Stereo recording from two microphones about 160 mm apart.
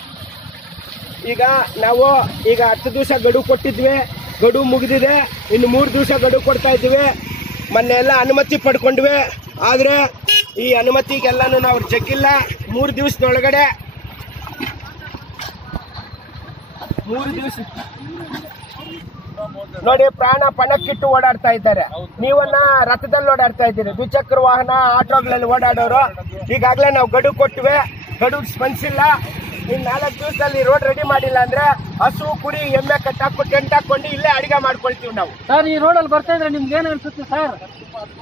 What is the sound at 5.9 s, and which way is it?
Speech, 40° left (ahead or behind).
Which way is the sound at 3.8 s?
55° left (ahead or behind).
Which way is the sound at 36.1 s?
10° right (ahead or behind).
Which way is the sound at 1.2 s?
55° left (ahead or behind).